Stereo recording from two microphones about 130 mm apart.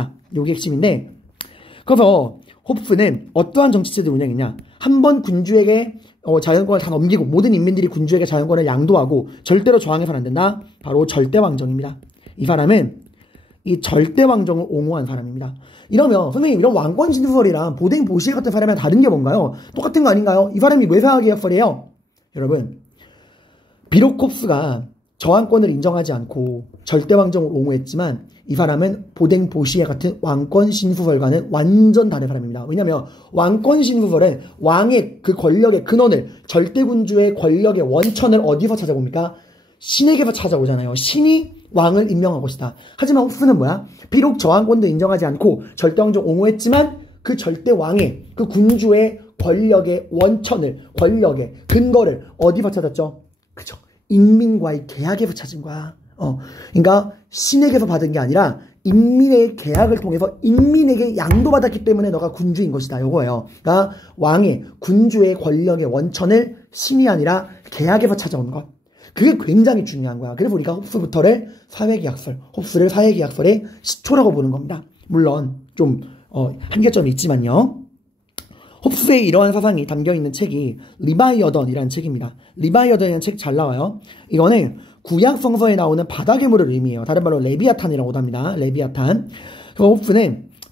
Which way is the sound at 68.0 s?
30° left (ahead or behind).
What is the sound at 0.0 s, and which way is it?
Speech, 40° left (ahead or behind).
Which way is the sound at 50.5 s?
45° left (ahead or behind).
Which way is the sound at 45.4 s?
15° left (ahead or behind).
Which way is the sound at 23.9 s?
35° left (ahead or behind).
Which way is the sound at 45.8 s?
30° left (ahead or behind).